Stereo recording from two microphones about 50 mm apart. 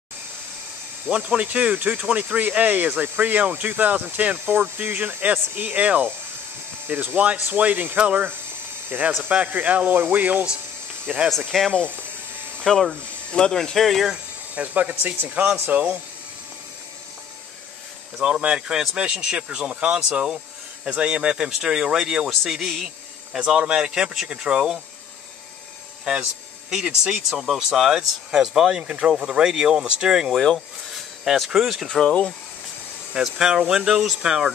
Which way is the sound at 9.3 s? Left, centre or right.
Right.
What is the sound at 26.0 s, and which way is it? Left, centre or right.
Speech, centre.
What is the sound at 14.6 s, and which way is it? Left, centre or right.
Speech, right.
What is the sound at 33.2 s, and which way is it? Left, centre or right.
Speech, centre.